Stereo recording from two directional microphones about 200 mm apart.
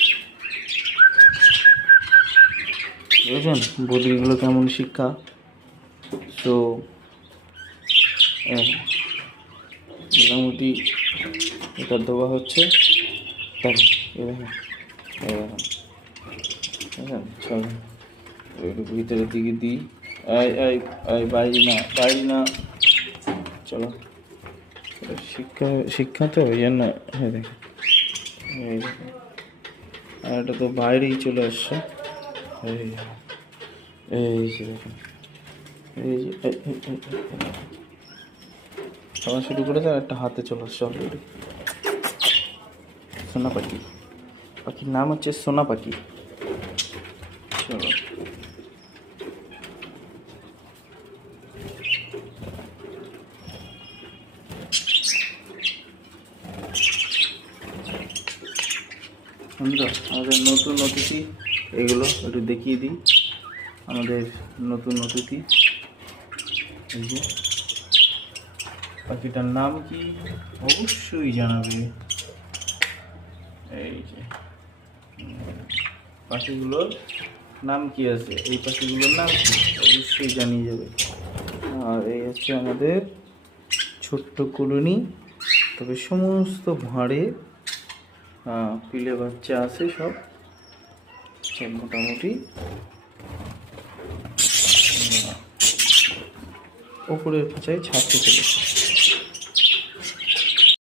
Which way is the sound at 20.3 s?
20° left (ahead or behind).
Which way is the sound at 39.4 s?
5° left (ahead or behind).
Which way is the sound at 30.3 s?
45° left (ahead or behind).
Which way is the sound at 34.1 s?
30° left (ahead or behind).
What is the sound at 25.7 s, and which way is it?
Speech, 55° left (ahead or behind).